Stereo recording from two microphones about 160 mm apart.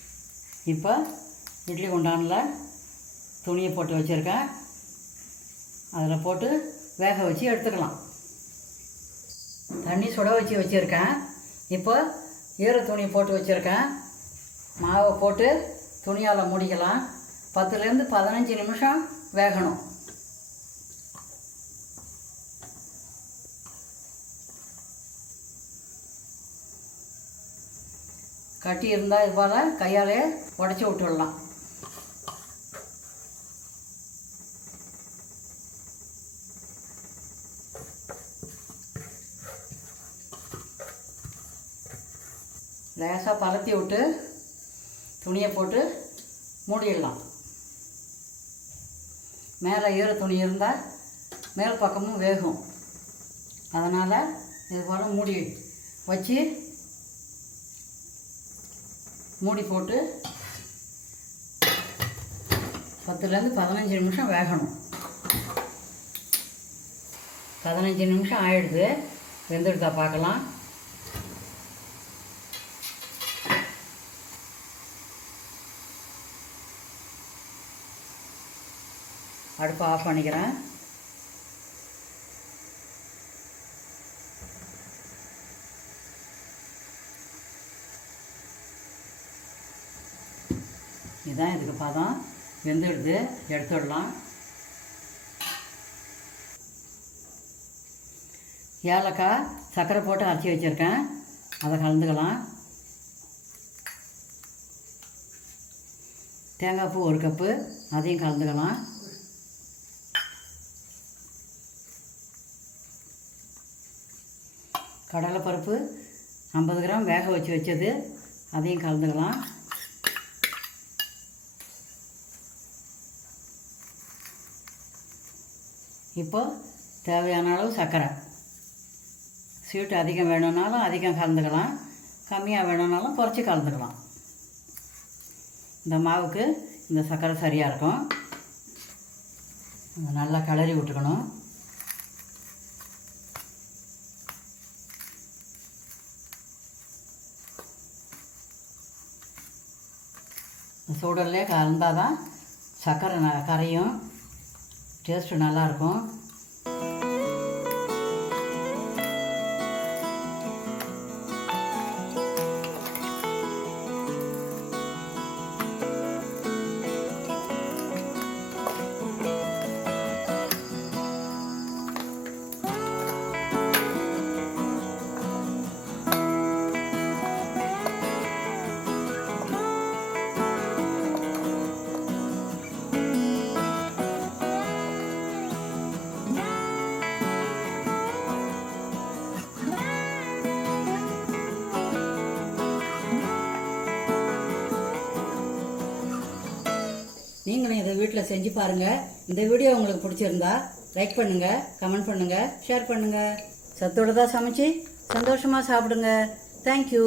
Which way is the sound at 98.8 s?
50° left (ahead or behind).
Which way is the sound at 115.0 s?
55° left (ahead or behind).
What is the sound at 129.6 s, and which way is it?
A woman's voice, 55° left (ahead or behind).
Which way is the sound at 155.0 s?
50° left (ahead or behind).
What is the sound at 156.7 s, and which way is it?
Music, centre (ahead or behind).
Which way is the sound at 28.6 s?
65° left (ahead or behind).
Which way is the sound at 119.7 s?
Centre (ahead or behind).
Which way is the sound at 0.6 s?
45° left (ahead or behind).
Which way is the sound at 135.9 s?
55° left (ahead or behind).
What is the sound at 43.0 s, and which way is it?
Speech, 55° left (ahead or behind).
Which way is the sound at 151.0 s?
45° left (ahead or behind).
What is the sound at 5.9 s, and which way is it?
Speech, 45° left (ahead or behind).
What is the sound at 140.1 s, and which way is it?
Speech, 55° left (ahead or behind).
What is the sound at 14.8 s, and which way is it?
Cricket, 55° left (ahead or behind).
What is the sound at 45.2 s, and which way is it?
Speech, 60° left (ahead or behind).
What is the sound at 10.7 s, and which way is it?
Speech, 70° left (ahead or behind).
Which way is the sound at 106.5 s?
50° left (ahead or behind).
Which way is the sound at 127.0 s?
55° left (ahead or behind).